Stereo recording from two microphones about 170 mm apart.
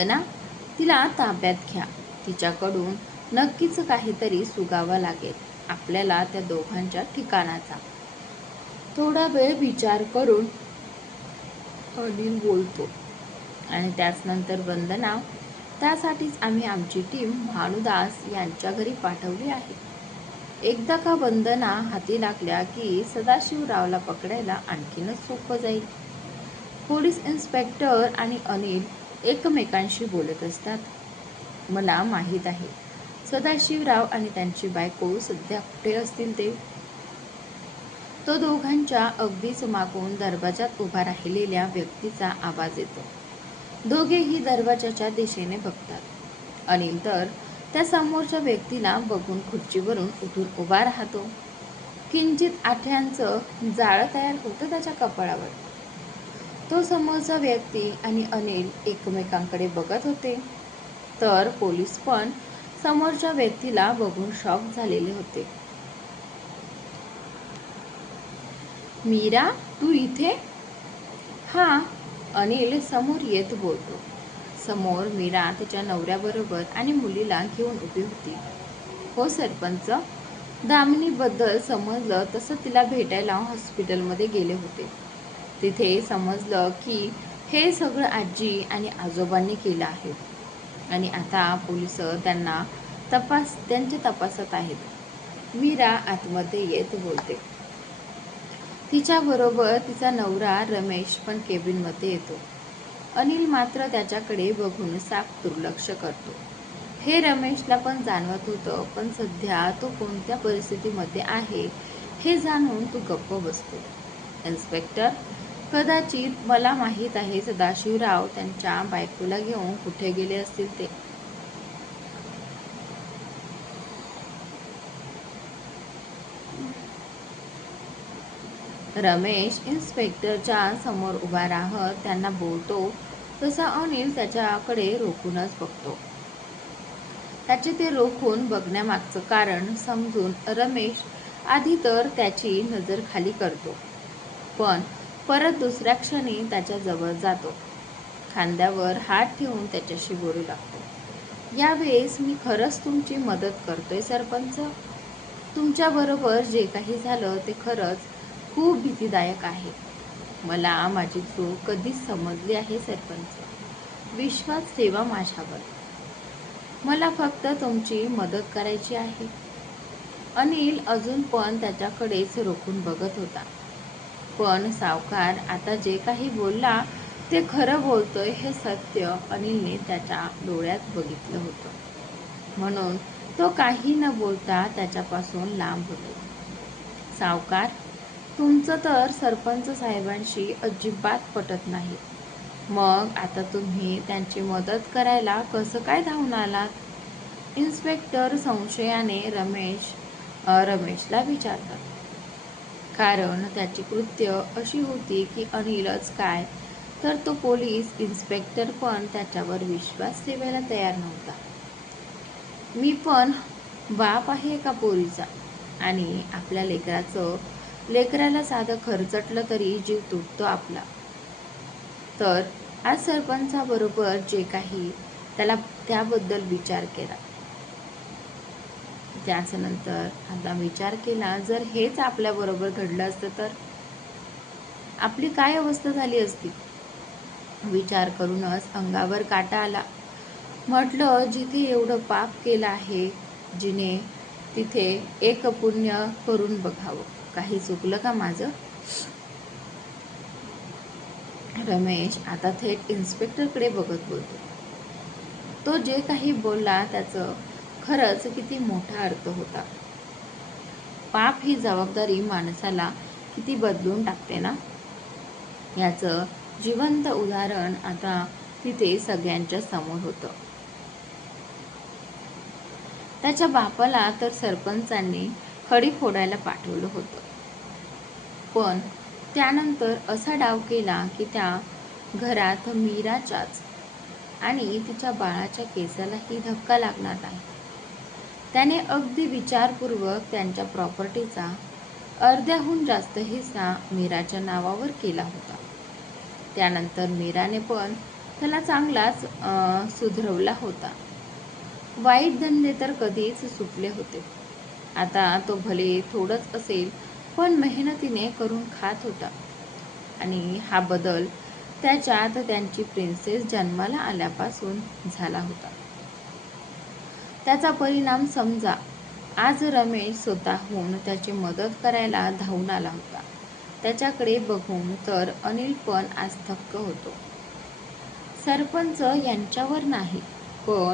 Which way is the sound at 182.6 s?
15° right (ahead or behind).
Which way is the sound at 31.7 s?
15° right (ahead or behind).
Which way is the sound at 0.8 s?
15° right (ahead or behind).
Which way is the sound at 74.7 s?
15° right (ahead or behind).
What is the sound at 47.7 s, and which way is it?
A woman's voice, 15° right (ahead or behind).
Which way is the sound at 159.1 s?
10° right (ahead or behind).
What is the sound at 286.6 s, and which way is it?
A woman's voice, 10° right (ahead or behind).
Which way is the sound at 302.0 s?
10° right (ahead or behind).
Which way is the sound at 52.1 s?
15° right (ahead or behind).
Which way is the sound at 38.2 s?
15° right (ahead or behind).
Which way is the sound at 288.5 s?
10° right (ahead or behind).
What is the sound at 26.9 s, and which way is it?
A woman's voice, 15° right (ahead or behind).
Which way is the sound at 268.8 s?
10° right (ahead or behind).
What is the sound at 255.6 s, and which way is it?
A woman's voice, 15° right (ahead or behind).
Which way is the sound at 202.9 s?
10° right (ahead or behind).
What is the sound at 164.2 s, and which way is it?
A woman's voice, 10° right (ahead or behind).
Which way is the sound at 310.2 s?
10° right (ahead or behind).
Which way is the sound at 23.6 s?
15° right (ahead or behind).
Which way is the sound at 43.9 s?
15° right (ahead or behind).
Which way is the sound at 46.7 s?
15° right (ahead or behind).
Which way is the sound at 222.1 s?
15° right (ahead or behind).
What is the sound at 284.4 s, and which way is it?
A woman's voice, 10° right (ahead or behind).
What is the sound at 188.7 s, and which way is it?
A woman's voice, 10° right (ahead or behind).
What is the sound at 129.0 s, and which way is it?
A woman's voice, 15° right (ahead or behind).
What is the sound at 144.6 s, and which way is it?
A woman's voice, 10° right (ahead or behind).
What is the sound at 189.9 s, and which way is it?
Speech, 10° right (ahead or behind).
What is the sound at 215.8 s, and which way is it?
Speech, 10° right (ahead or behind).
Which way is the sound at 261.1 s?
10° right (ahead or behind).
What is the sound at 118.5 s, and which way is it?
A woman's voice, 10° right (ahead or behind).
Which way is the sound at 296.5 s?
10° right (ahead or behind).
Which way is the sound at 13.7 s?
15° right (ahead or behind).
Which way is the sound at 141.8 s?
10° right (ahead or behind).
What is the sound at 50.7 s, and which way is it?
A woman's voice, 15° right (ahead or behind).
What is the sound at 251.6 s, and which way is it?
A woman's voice, 15° right (ahead or behind).